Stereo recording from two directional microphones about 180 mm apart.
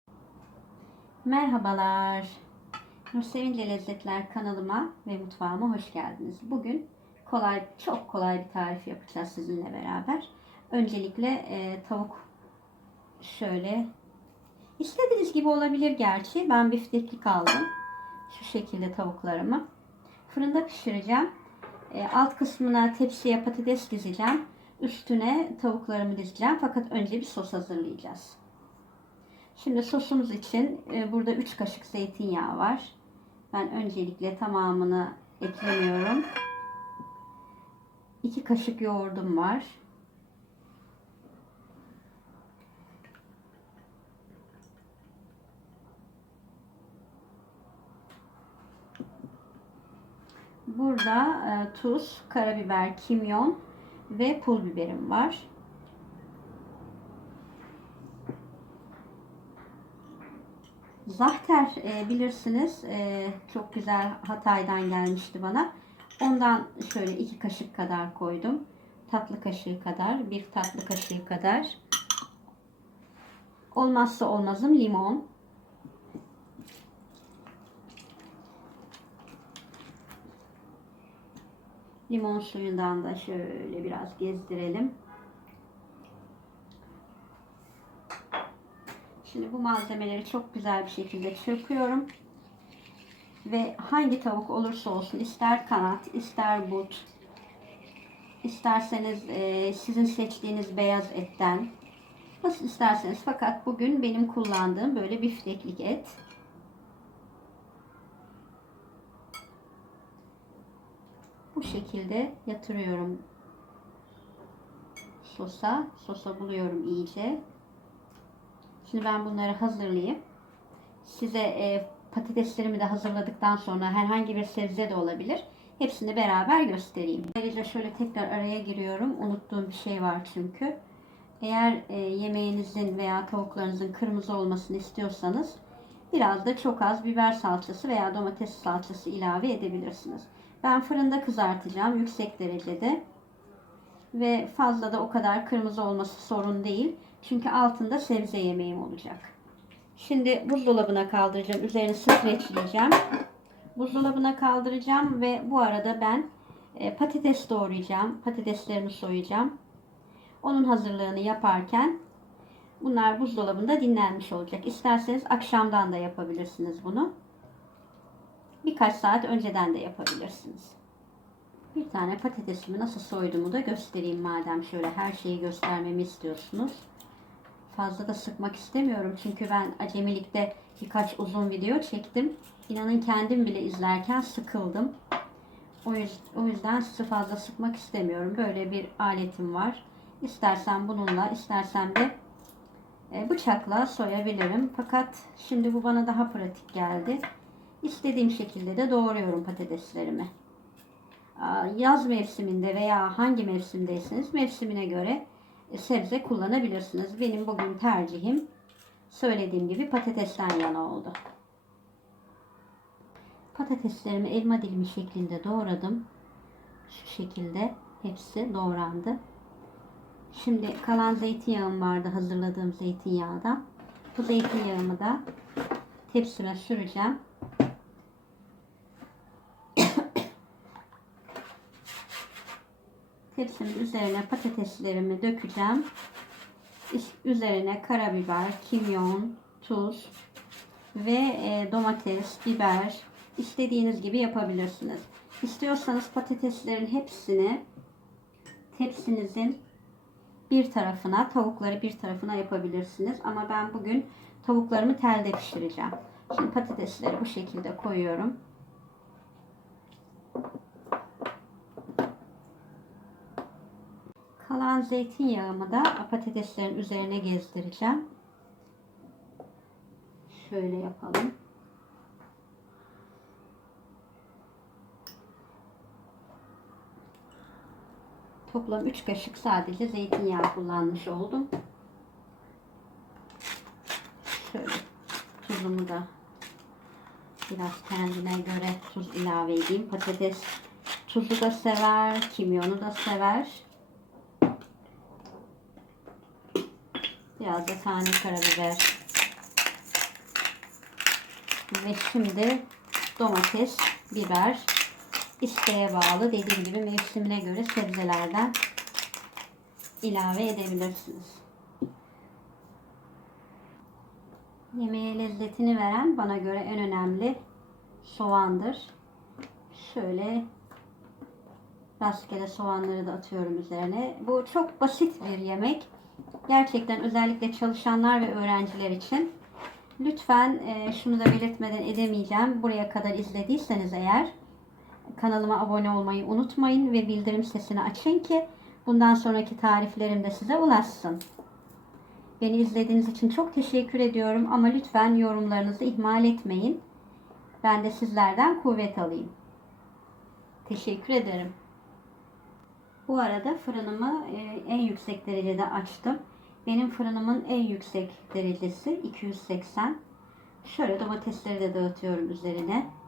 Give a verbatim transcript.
Merhabalar. Nursevin'le Lezzetler kanalıma ve mutfağıma hoş geldiniz. Bugün kolay, çok kolay bir tarif yapacağız sizinle beraber. Öncelikle e, tavuk şöyle istediğiniz gibi olabilir gerçi. Ben bifteklik aldım. Şu şekilde tavuklarımı fırında pişireceğim. E, alt kısmına tepsiye patates dizeceğim. Üstüne tavuklarımı dizeceğim. Fakat önce bir sos hazırlayacağız. Şimdi sosumuz için burada üç kaşık zeytinyağı var. Ben öncelikle tamamını eklemiyorum. iki kaşık yoğurdum var. Burada tuz, karabiber, kimyon ve pul biberim var. Zahter e, bilirsiniz e, çok güzel Hatay'dan gelmişti bana. Ondan şöyle iki kaşık kadar koydum. Tatlı kaşığı kadar, bir tatlı kaşığı kadar. Olmazsa olmazım limon. Limon suyundan da şöyle biraz gezdirelim. Şimdi bu malzemeleri çok güzel bir şekilde çırpıyorum. Ve hangi tavuk olursa olsun, ister kanat, ister but, isterseniz e, sizin seçtiğiniz beyaz etten, nasıl isterseniz. Fakat bugün benim kullandığım böyle bifteklik et. Bu şekilde yatırıyorum sosa. Sosa buluyorum iyice. Şimdi ben bunları hazırlayayım. Size e, patateslerimi de hazırladıktan sonra herhangi bir sebze de olabilir. Hepsini beraber göstereyim. Ayrıca şöyle tekrar araya giriyorum. Unuttuğum bir şey var çünkü. Eğer e, yemeğinizin veya tavuklarınızın kırmızı olmasını istiyorsanız biraz da çok az biber salçası veya domates salçası ilave edebilirsiniz. Ben fırında kızartacağım yüksek derecede. Ve fazla da o kadar kırmızı olması sorun değil. Çünkü altında sebze yemeğim olacak. Şimdi buzdolabına kaldıracağım. Üzerini streçleyeceğim. Buzdolabına kaldıracağım ve bu arada ben patates doğrayacağım. Patateslerimi soyacağım. Onun hazırlığını yaparken bunlar buzdolabında dinlenmiş olacak. İsterseniz akşamdan da yapabilirsiniz bunu. Birkaç saat önceden de yapabilirsiniz. Bir tane patatesimi nasıl soyduğumu da göstereyim madem şöyle her şeyi göstermemi istiyorsunuz. Fazla da sıkmak istemiyorum çünkü ben acemilikte birkaç uzun video çektim. İnanın kendim bile izlerken sıkıldım. O yüzden sizi fazla sıkmak istemiyorum. Böyle bir aletim var. İstersen bununla, istersen de bıçakla soyabilirim. Fakat şimdi bu bana daha pratik geldi. İstediğim şekilde de doğruyorum patateslerimi. Yaz mevsiminde veya hangi mevsimdeyseniz mevsimine göre sebze kullanabilirsiniz. Benim bugün tercihim söylediğim gibi patatesten yana oldu. Patateslerimi elma dilimi şeklinde doğradım. Şu şekilde hepsi doğrandı. Şimdi kalan zeytinyağım vardı, hazırladığım zeytinyağda. Bu zeytinyağımı da tepsime süreceğim. Tepsimin üzerine patateslerimi dökeceğim. Üzerine karabiber, kimyon, tuz ve domates, biber istediğiniz gibi yapabilirsiniz. İstiyorsanız patateslerin hepsini tepsinizin bir tarafına, tavukları bir tarafına yapabilirsiniz. Ama ben bugün tavuklarımı telde pişireceğim. Şimdi patatesleri bu şekilde koyuyorum. Kalan zeytinyağımı da patateslerin üzerine gezdireceğim. Şöyle yapalım. Toplam üç kaşık sadece zeytinyağı kullanmış oldum. Şöyle tuzumu da biraz kendine göre tuz ilave edeyim. Patates tuzu da sever, kimyonu da sever. Biraz da tane karabiber. Ve şimdi domates, biber. İsteğe bağlı, dediğim gibi mevsimine göre sebzelerden ilave edebilirsiniz. Yemeğe lezzetini veren bana göre en önemli soğandır. Şöyle rastgele soğanları da atıyorum üzerine. Bu çok basit bir yemek. Gerçekten özellikle çalışanlar ve öğrenciler için. Lütfen e, şunu da belirtmeden edemeyeceğim. Buraya kadar izlediyseniz eğer kanalıma abone olmayı unutmayın ve bildirim sesini açın ki bundan sonraki tariflerim de size ulaşsın. Beni izlediğiniz için çok teşekkür ediyorum ama lütfen yorumlarınızı ihmal etmeyin. Ben de sizlerden kuvvet alayım. Teşekkür ederim. Bu arada fırınımı en yüksek derecede açtım. Benim fırınımın en yüksek derecesi iki yüz seksen. Şöyle domatesleri de dağıtıyorum üzerine.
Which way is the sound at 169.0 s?
30° right (ahead or behind).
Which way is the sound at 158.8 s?
30° right (ahead or behind).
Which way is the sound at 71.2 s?
50° right (ahead or behind).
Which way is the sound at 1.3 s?
15° right (ahead or behind).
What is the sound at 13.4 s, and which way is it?
Speech, 25° right (ahead or behind).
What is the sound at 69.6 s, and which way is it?
A woman's voice, 30° right (ahead or behind).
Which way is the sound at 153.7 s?
25° right (ahead or behind).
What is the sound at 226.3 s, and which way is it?
Speech, 25° right (ahead or behind).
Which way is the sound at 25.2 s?
20° right (ahead or behind).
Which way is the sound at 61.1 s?
20° right (ahead or behind).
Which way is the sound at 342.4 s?
15° right (ahead or behind).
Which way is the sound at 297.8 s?
20° right (ahead or behind).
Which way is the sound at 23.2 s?
30° right (ahead or behind).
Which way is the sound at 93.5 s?
15° right (ahead or behind).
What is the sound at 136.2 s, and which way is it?
A woman's voice, 20° right (ahead or behind).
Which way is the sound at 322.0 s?
20° right (ahead or behind).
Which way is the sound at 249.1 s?
10° right (ahead or behind).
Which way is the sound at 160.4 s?
30° right (ahead or behind).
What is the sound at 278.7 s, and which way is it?
Speech, 30° right (ahead or behind).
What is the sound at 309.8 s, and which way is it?
A woman's voice, 35° right (ahead or behind).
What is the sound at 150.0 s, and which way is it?
A woman's voice, 40° right (ahead or behind).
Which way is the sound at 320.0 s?
20° right (ahead or behind).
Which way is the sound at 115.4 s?
25° right (ahead or behind).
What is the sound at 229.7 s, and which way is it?
Cough, 15° right (ahead or behind).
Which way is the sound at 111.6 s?
25° right (ahead or behind).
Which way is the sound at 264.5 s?
20° right (ahead or behind).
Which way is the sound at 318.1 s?
20° right (ahead or behind).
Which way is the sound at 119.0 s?
25° right (ahead or behind).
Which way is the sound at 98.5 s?
20° right (ahead or behind).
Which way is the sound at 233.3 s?
15° right (ahead or behind).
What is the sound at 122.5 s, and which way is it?
Speech, 20° right (ahead or behind).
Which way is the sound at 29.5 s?
20° right (ahead or behind).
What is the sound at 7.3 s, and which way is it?
Speech, 20° right (ahead or behind).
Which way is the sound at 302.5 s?
Centre (ahead or behind).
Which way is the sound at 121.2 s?
Centre (ahead or behind).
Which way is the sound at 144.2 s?
20° right (ahead or behind).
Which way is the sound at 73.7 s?
15° right (ahead or behind).